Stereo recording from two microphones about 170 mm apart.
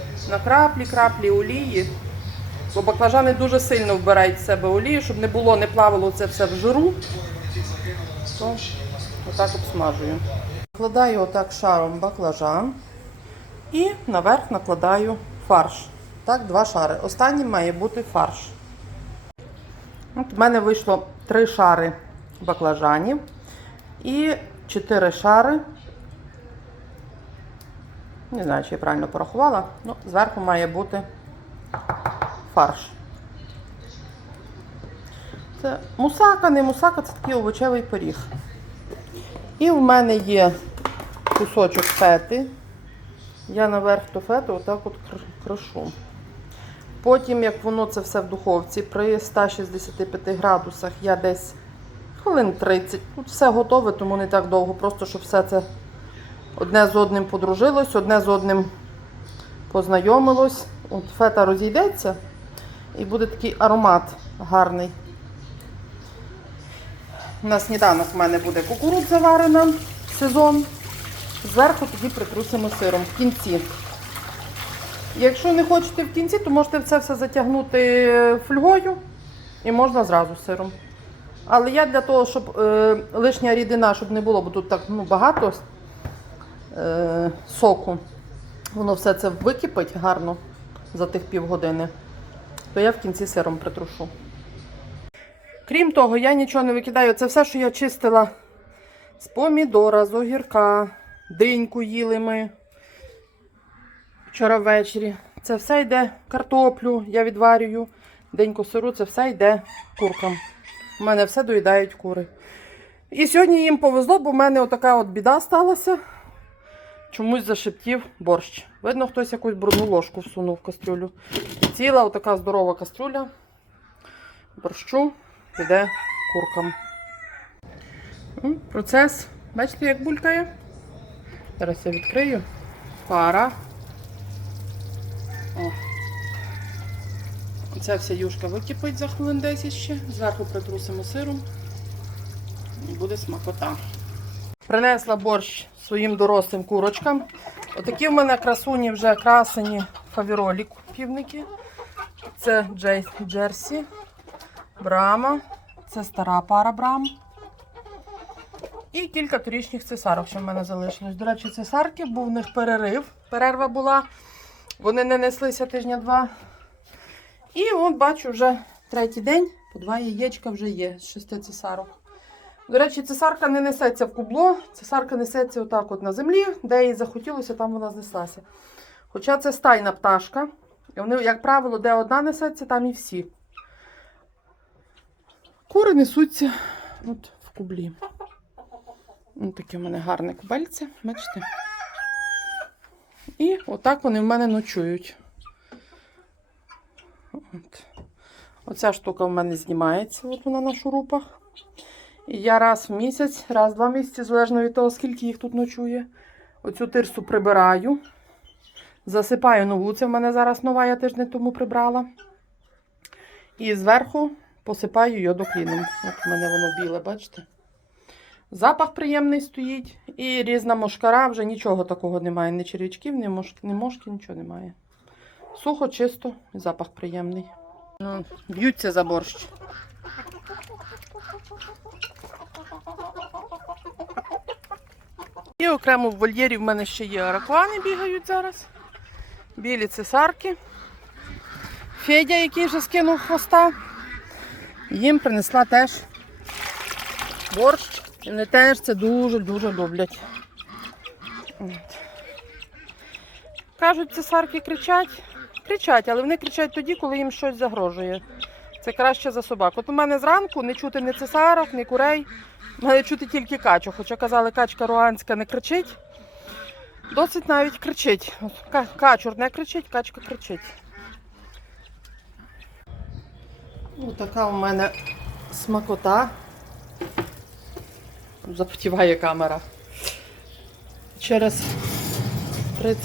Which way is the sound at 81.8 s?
10° right (ahead or behind).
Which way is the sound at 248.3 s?
10° left (ahead or behind).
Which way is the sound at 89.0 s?
Centre (ahead or behind).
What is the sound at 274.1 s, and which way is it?
Speech, 10° right (ahead or behind).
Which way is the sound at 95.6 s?
5° left (ahead or behind).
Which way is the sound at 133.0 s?
5° right (ahead or behind).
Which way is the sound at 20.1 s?
10° right (ahead or behind).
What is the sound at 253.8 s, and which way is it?
Speech, 15° left (ahead or behind).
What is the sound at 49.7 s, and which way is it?
A woman's voice, centre (ahead or behind).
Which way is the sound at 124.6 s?
5° right (ahead or behind).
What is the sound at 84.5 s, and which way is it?
Speech, 25° right (ahead or behind).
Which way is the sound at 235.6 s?
5° left (ahead or behind).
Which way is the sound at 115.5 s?
10° right (ahead or behind).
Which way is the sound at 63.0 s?
5° left (ahead or behind).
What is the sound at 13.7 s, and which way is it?
A woman's voice, 15° right (ahead or behind).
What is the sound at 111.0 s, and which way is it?
Speech, 15° right (ahead or behind).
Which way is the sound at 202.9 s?
5° left (ahead or behind).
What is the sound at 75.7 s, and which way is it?
Speech, 20° left (ahead or behind).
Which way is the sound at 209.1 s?
10° right (ahead or behind).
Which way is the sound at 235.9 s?
Centre (ahead or behind).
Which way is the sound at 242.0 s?
Centre (ahead or behind).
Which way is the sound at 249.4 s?
10° left (ahead or behind).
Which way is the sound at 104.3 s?
5° right (ahead or behind).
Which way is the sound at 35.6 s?
10° right (ahead or behind).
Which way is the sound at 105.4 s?
10° left (ahead or behind).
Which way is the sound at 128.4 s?
Centre (ahead or behind).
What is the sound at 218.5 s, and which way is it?
A woman's voice, centre (ahead or behind).